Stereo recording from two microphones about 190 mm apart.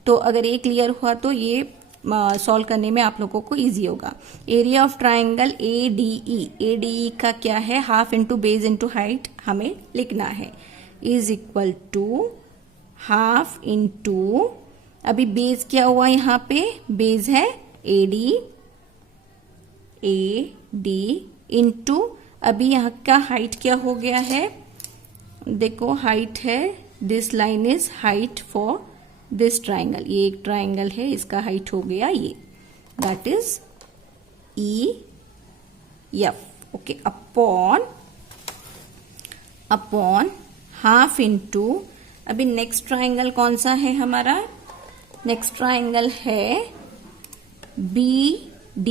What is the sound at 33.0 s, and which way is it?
A woman's voice, 35° right (ahead or behind).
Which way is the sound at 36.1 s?
35° right (ahead or behind).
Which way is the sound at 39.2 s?
40° right (ahead or behind).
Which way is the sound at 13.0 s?
40° right (ahead or behind).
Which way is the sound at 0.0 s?
35° right (ahead or behind).